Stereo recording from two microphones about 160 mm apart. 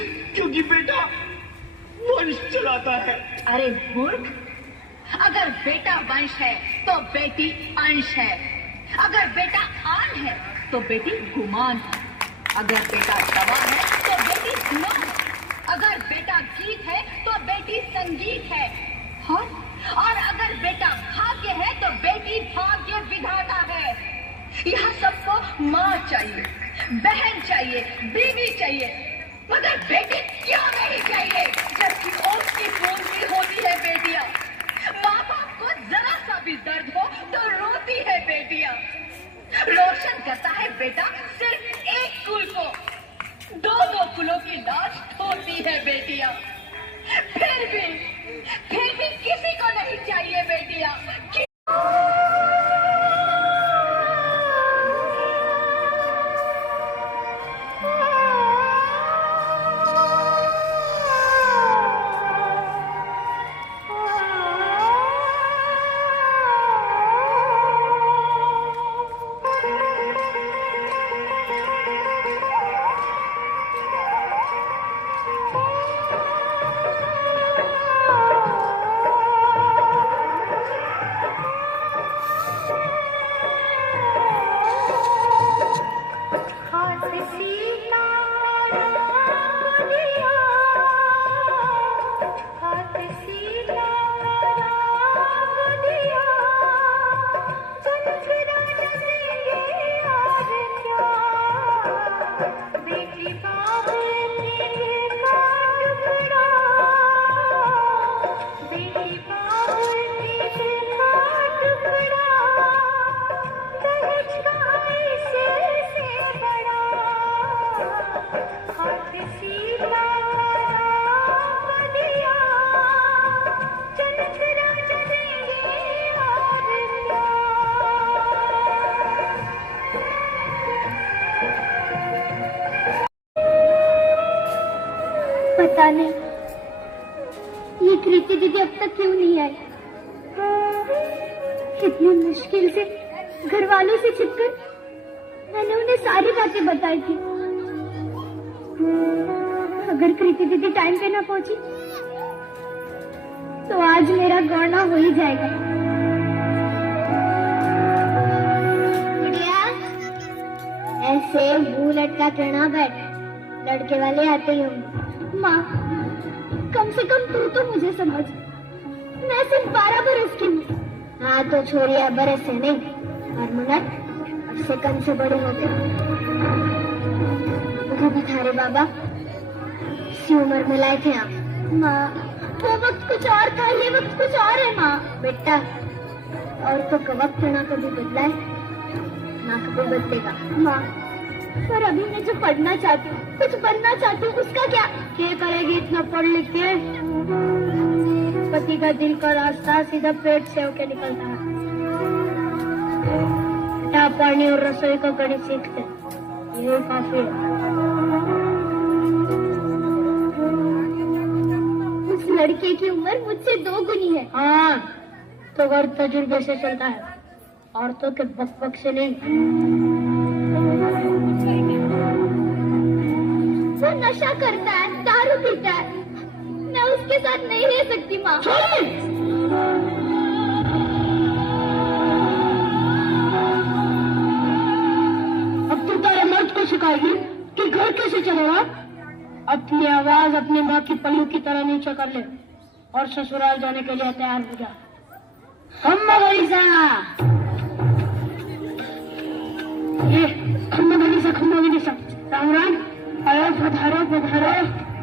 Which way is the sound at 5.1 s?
30° right (ahead or behind).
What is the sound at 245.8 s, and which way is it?
A man's voice, 25° right (ahead or behind).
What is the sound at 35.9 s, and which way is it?
Chuckle, 40° right (ahead or behind).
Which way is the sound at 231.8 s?
25° right (ahead or behind).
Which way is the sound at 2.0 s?
35° right (ahead or behind).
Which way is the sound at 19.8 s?
35° right (ahead or behind).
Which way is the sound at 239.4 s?
25° right (ahead or behind).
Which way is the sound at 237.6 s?
25° right (ahead or behind).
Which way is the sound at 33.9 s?
30° left (ahead or behind).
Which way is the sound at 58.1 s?
20° right (ahead or behind).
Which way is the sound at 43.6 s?
45° right (ahead or behind).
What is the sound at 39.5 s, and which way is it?
A woman's voice, 40° right (ahead or behind).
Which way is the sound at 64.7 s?
20° right (ahead or behind).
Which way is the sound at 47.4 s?
40° right (ahead or behind).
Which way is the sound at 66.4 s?
15° right (ahead or behind).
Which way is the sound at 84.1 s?
30° right (ahead or behind).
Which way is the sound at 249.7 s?
25° right (ahead or behind).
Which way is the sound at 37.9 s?
40° right (ahead or behind).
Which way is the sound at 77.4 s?
30° right (ahead or behind).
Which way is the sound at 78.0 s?
20° right (ahead or behind).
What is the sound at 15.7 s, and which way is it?
A woman's voice, 35° right (ahead or behind).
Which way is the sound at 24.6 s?
40° right (ahead or behind).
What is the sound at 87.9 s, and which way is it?
Music, 30° right (ahead or behind).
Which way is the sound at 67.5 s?
20° right (ahead or behind).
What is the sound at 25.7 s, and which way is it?
A woman's voice, 40° right (ahead or behind).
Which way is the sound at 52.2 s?
15° right (ahead or behind).